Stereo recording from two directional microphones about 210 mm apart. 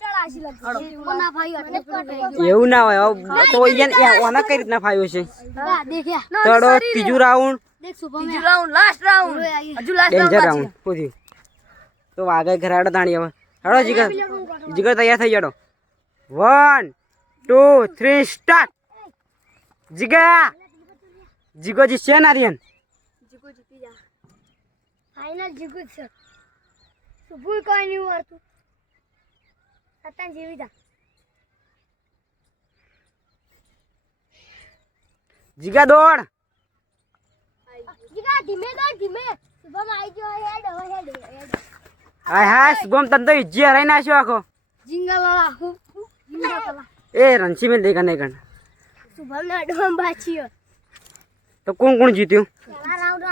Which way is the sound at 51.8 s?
Centre (ahead or behind).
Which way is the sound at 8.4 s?
10° right (ahead or behind).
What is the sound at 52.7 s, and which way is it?
A child's voice, 45° right (ahead or behind).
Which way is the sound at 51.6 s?
10° right (ahead or behind).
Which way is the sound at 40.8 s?
Centre (ahead or behind).